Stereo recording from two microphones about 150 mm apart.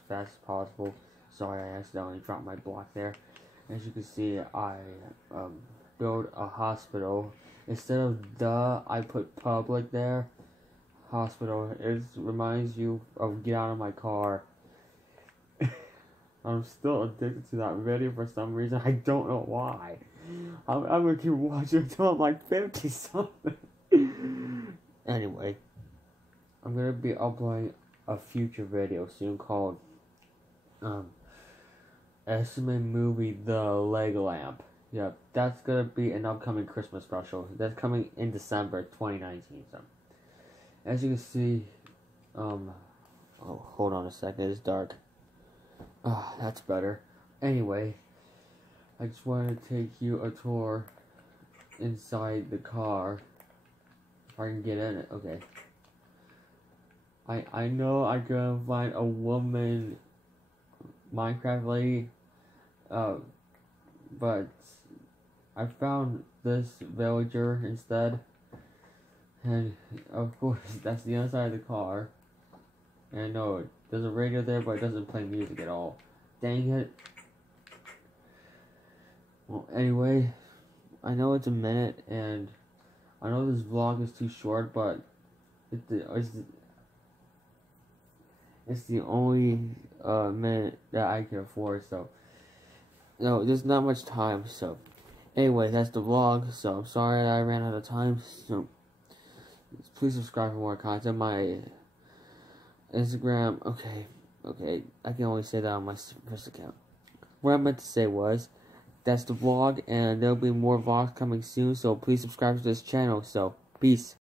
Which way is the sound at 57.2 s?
20° right (ahead or behind).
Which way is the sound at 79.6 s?
20° right (ahead or behind).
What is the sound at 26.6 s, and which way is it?
Speech, 20° right (ahead or behind).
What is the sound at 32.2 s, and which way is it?
Speech, 15° right (ahead or behind).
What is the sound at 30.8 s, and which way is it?
Speech, 15° right (ahead or behind).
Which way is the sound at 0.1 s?
20° right (ahead or behind).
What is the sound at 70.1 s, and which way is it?
Speech, 10° right (ahead or behind).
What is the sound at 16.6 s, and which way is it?
Speech, 20° right (ahead or behind).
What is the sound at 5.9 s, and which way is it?
Speech, 20° right (ahead or behind).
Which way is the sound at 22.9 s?
20° right (ahead or behind).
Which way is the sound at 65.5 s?
15° right (ahead or behind).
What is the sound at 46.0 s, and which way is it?
Speech, 25° right (ahead or behind).